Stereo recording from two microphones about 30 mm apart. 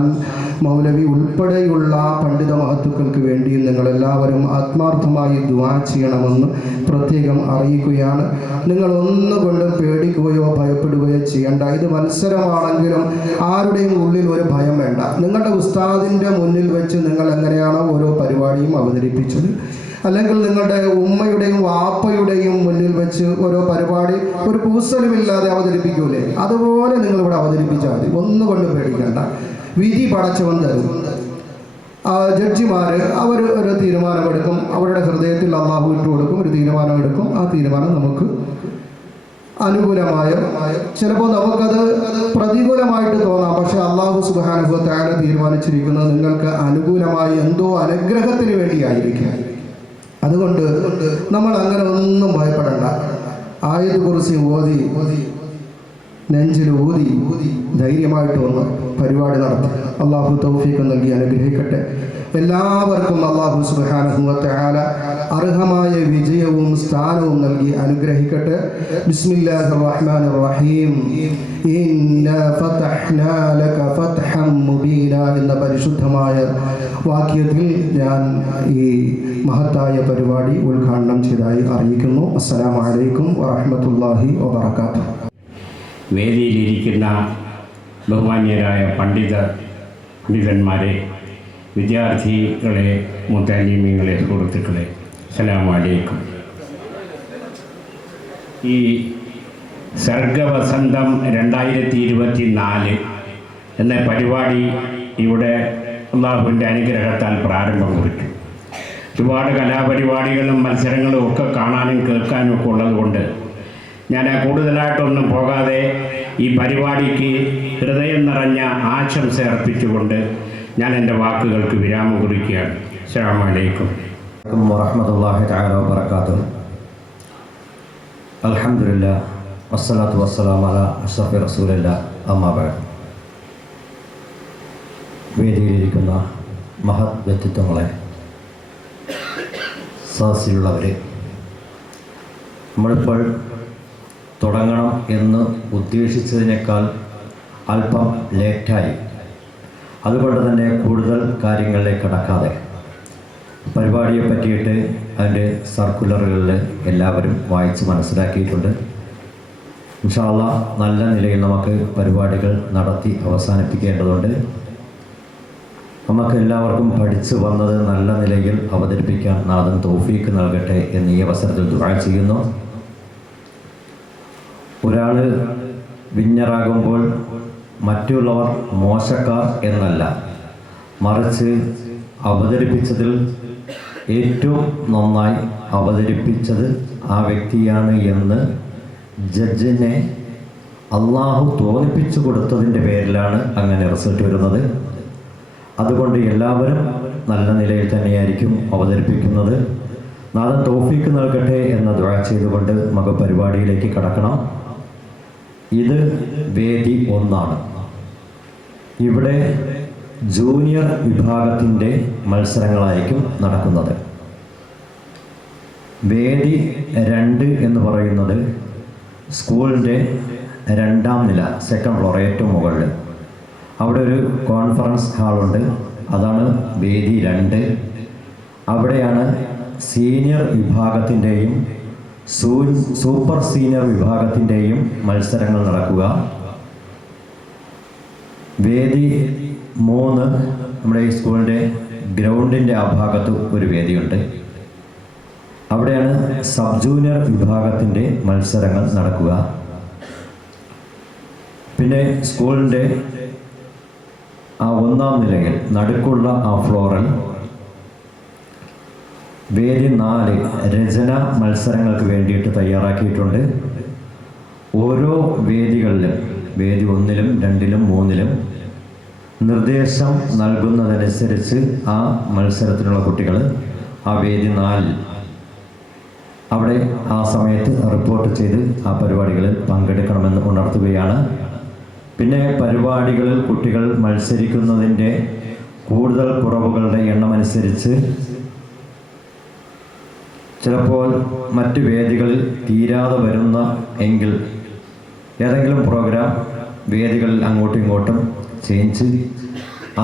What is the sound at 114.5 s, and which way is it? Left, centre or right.
A man's voice, right.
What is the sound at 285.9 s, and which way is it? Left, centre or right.
Mantra, right.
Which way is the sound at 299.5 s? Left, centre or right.
Centre.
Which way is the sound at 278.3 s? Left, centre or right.
Right.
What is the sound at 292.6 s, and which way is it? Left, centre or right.
A man's voice, right.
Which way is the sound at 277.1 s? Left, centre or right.
Right.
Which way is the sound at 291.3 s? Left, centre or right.
Right.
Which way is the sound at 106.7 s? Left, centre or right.
Right.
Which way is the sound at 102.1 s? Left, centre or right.
Right.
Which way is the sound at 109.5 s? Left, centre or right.
Right.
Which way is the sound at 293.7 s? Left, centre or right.
Right.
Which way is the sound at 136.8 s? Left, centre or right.
Right.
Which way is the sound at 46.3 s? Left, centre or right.
Right.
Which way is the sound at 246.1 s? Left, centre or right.
Right.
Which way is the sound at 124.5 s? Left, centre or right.
Right.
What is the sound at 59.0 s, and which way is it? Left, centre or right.
A man's voice, right.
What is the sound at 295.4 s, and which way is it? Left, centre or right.
A man's voice, right.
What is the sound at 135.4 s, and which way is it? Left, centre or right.
Speech, right.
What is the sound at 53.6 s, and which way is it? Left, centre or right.
A man's voice, right.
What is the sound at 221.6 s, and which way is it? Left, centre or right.
A man's voice, right.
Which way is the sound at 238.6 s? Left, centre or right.
Right.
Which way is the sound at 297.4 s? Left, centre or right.
Right.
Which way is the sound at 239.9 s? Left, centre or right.
Right.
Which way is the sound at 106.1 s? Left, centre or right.
Right.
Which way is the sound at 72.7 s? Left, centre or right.
Right.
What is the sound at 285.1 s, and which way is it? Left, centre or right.
A man's voice, centre.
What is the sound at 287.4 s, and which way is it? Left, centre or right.
A man's voice, right.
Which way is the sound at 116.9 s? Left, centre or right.
Right.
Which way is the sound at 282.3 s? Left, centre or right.
Right.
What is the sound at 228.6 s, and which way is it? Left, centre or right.
A man's voice, right.